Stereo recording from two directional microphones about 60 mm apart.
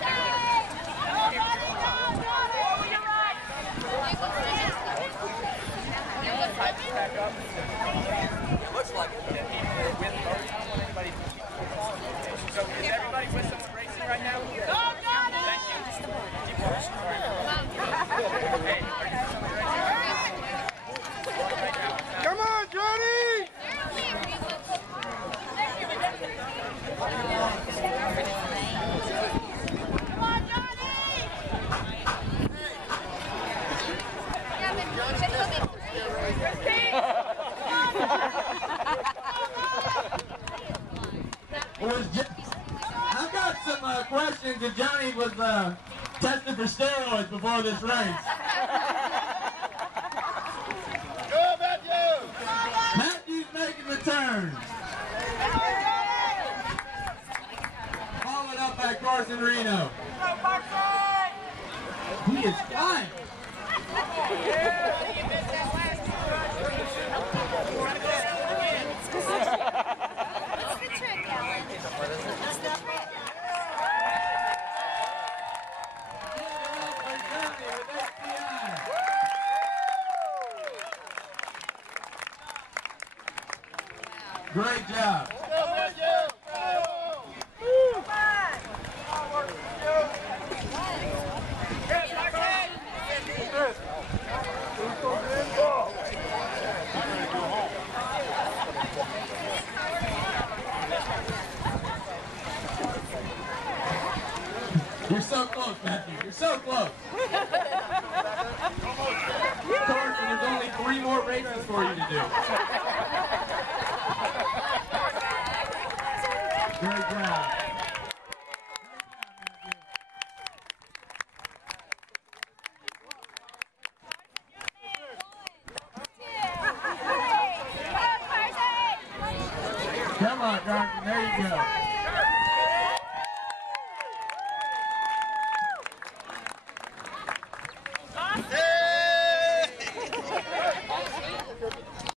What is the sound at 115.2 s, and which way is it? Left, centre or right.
Run, left.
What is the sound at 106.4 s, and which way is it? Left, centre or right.
Speech, left.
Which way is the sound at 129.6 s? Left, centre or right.
Left.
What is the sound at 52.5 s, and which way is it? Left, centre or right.
Chatter, right.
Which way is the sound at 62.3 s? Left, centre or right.
Left.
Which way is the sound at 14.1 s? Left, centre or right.
Right.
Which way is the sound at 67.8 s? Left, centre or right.
Right.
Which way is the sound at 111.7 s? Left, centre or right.
Left.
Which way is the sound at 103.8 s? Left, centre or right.
Left.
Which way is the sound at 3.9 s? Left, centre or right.
Left.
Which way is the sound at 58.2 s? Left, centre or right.
Left.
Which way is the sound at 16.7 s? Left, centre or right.
Left.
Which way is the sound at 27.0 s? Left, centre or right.
Left.